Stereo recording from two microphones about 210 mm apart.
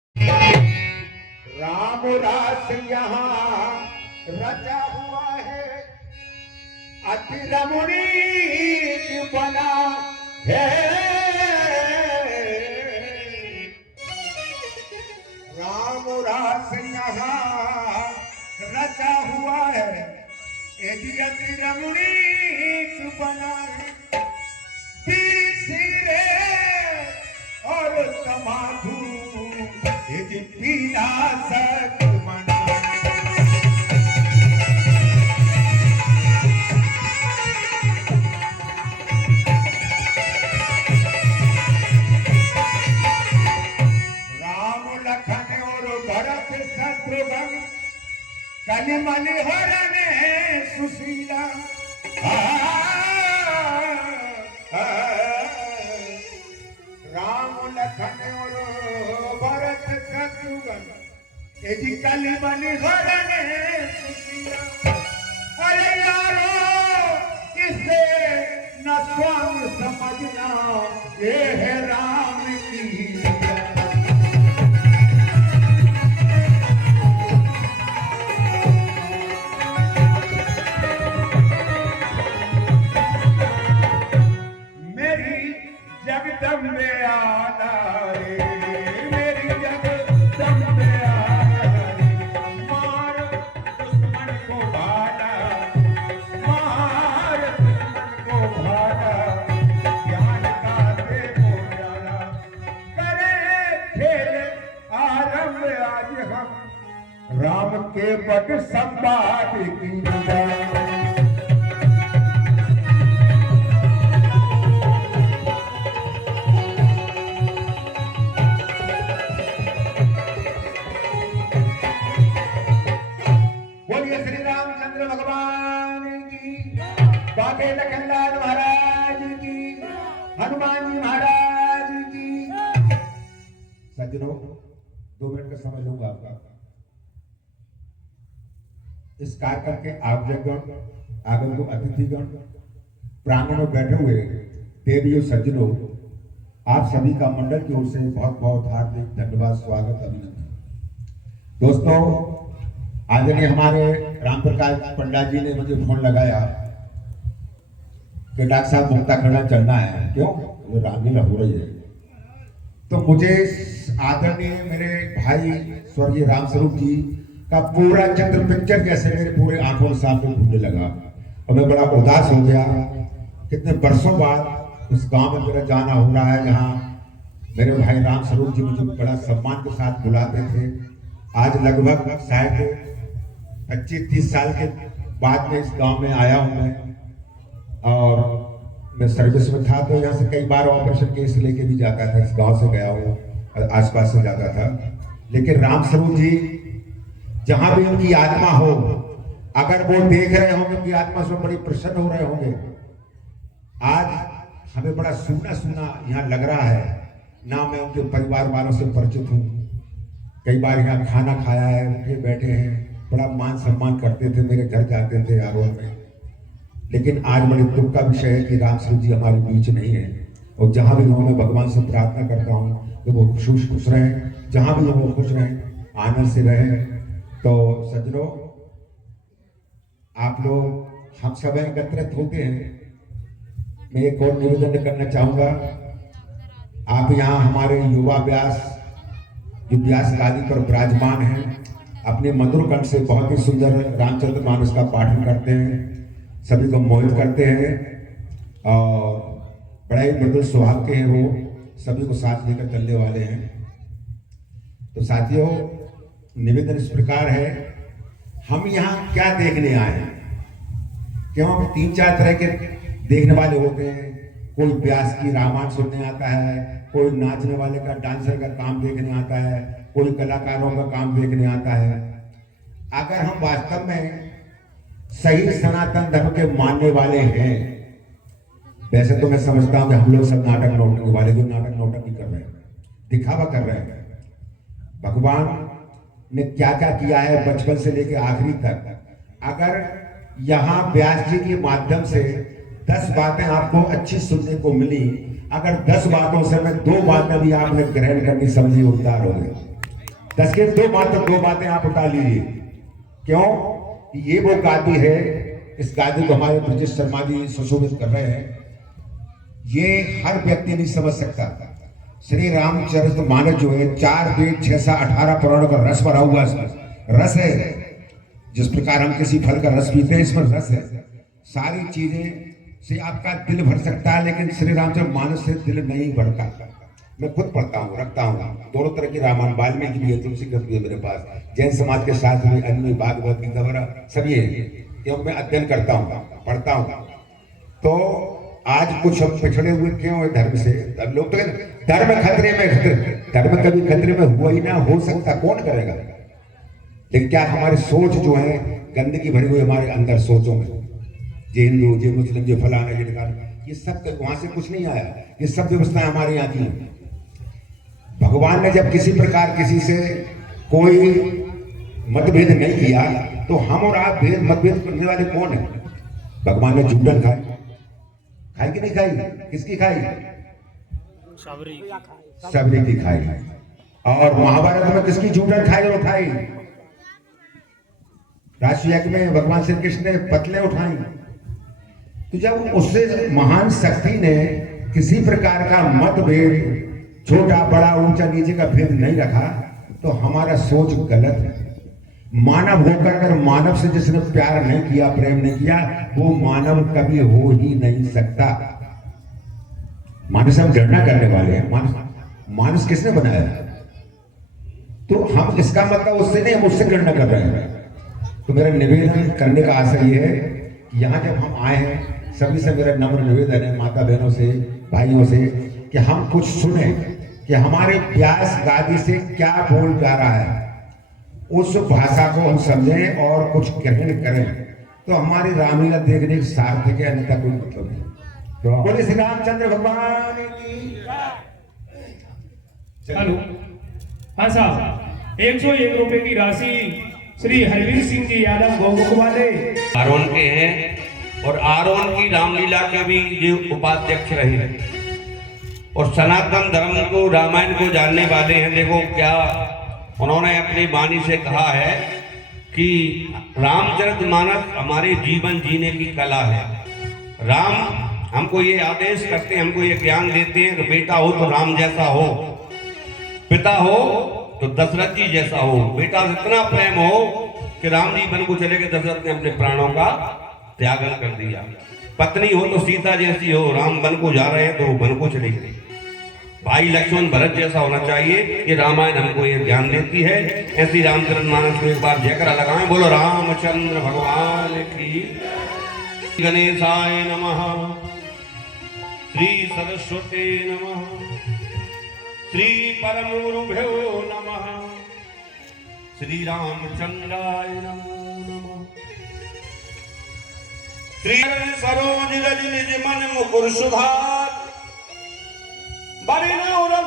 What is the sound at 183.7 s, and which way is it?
A man's voice, 45° right (ahead or behind).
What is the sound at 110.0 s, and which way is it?
Tabla, 60° right (ahead or behind).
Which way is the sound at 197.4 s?
45° right (ahead or behind).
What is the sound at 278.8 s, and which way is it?
A man's voice, 45° right (ahead or behind).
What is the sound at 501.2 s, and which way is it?
A man's voice, 50° right (ahead or behind).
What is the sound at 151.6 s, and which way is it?
A man's voice, 45° right (ahead or behind).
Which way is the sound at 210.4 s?
45° right (ahead or behind).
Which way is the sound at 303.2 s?
45° right (ahead or behind).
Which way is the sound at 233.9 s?
45° right (ahead or behind).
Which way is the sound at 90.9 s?
60° right (ahead or behind).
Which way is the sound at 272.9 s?
45° right (ahead or behind).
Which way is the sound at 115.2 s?
25° right (ahead or behind).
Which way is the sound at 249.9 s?
45° right (ahead or behind).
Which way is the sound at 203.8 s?
45° right (ahead or behind).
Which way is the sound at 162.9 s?
45° right (ahead or behind).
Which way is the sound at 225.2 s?
45° right (ahead or behind).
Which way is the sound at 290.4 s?
45° right (ahead or behind).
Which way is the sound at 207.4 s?
45° right (ahead or behind).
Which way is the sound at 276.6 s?
45° right (ahead or behind).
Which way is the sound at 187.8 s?
45° right (ahead or behind).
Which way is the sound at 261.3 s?
45° right (ahead or behind).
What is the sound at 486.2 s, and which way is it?
Music, 20° right (ahead or behind).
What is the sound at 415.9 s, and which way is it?
A man's voice, 45° right (ahead or behind).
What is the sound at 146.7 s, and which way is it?
A man's voice, 45° right (ahead or behind).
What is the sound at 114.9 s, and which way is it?
Tabla, 20° right (ahead or behind).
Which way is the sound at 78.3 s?
45° right (ahead or behind).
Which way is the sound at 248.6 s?
45° right (ahead or behind).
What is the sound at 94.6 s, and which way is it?
Tabla, 60° right (ahead or behind).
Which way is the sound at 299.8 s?
10° right (ahead or behind).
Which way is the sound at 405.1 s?
45° right (ahead or behind).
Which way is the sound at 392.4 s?
50° right (ahead or behind).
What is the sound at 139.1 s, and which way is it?
A man's voice, 45° right (ahead or behind).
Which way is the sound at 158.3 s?
30° right (ahead or behind).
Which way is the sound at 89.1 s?
60° right (ahead or behind).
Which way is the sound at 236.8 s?
45° right (ahead or behind).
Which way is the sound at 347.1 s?
45° right (ahead or behind).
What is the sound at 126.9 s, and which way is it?
Music, 50° right (ahead or behind).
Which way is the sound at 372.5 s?
50° right (ahead or behind).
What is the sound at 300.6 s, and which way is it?
A man's voice, 45° right (ahead or behind).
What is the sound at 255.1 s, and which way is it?
A man's voice, 45° right (ahead or behind).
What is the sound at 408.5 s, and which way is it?
A man's voice, 45° right (ahead or behind).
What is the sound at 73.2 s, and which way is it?
Music, 45° right (ahead or behind).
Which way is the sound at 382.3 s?
50° right (ahead or behind).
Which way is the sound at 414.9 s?
50° right (ahead or behind).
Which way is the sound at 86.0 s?
60° right (ahead or behind).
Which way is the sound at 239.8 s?
45° right (ahead or behind).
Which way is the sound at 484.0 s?
25° right (ahead or behind).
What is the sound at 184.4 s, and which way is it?
A man's voice, 45° right (ahead or behind).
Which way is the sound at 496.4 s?
20° right (ahead or behind).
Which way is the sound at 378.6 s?
50° right (ahead or behind).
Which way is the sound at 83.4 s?
60° right (ahead or behind).